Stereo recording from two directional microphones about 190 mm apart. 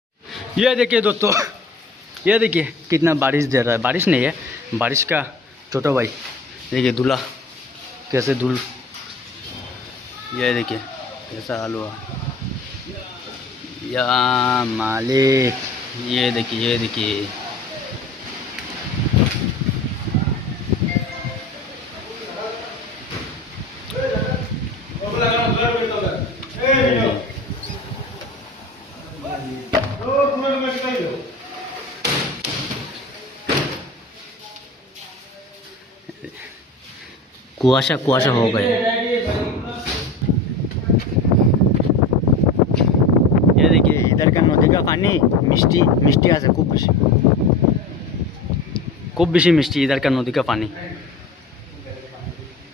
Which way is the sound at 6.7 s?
Centre (ahead or behind).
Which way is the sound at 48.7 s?
5° right (ahead or behind).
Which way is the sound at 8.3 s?
Centre (ahead or behind).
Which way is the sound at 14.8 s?
10° right (ahead or behind).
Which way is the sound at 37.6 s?
5° left (ahead or behind).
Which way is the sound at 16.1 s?
Centre (ahead or behind).